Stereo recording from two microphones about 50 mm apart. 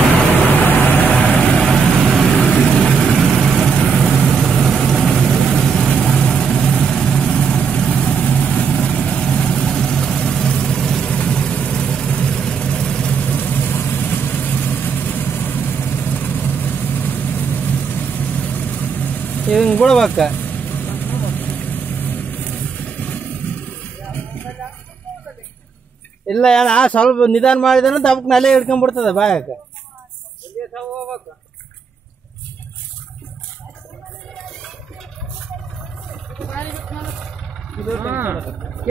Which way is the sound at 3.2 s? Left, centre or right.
Centre.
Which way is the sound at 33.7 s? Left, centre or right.
Centre.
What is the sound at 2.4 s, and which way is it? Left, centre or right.
Vehicle, centre.